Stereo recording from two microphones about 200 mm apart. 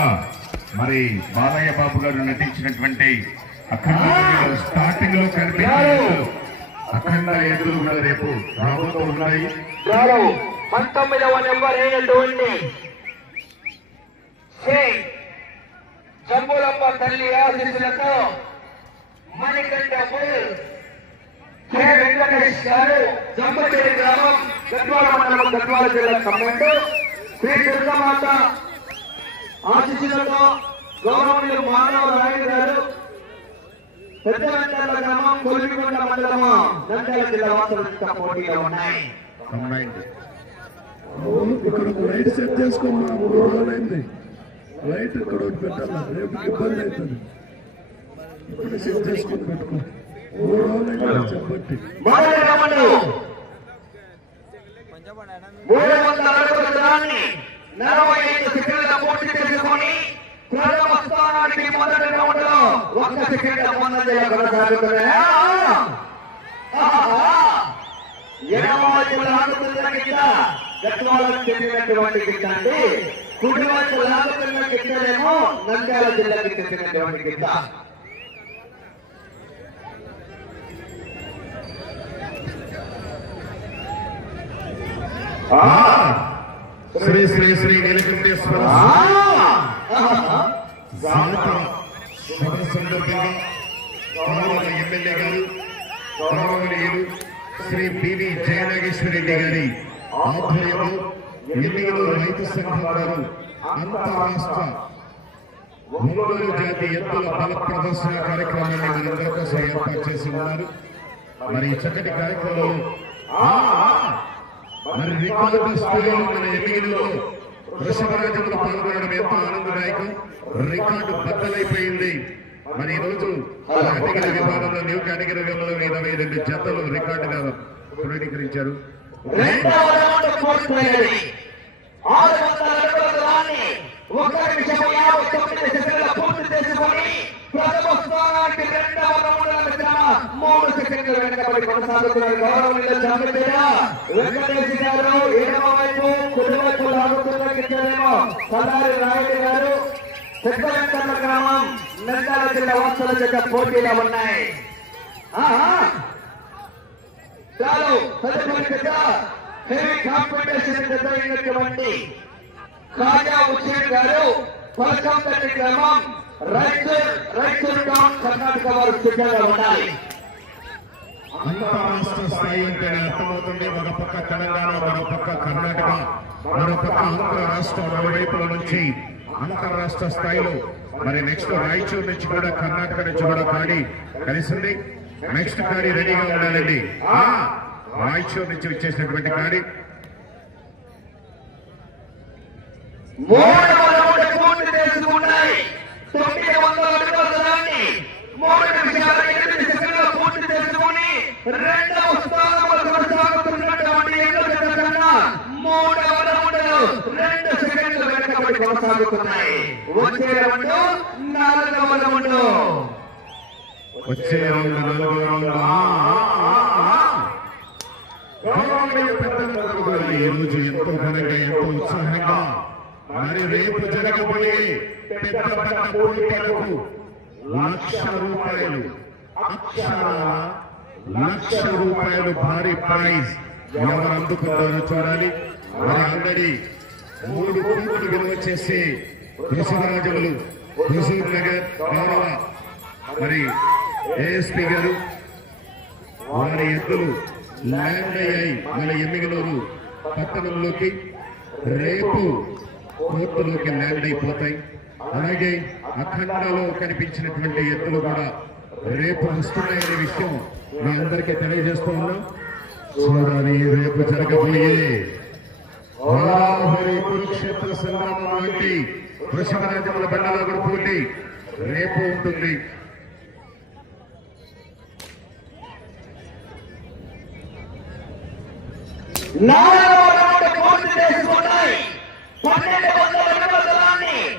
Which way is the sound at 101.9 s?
40° left (ahead or behind).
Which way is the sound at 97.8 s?
50° left (ahead or behind).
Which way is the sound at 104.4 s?
20° left (ahead or behind).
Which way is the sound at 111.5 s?
25° left (ahead or behind).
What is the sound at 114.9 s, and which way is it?
A man's voice, 25° left (ahead or behind).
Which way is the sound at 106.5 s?
25° left (ahead or behind).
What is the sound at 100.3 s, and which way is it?
A man's voice, 40° left (ahead or behind).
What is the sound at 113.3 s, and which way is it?
Wail, 25° left (ahead or behind).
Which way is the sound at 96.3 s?
60° left (ahead or behind).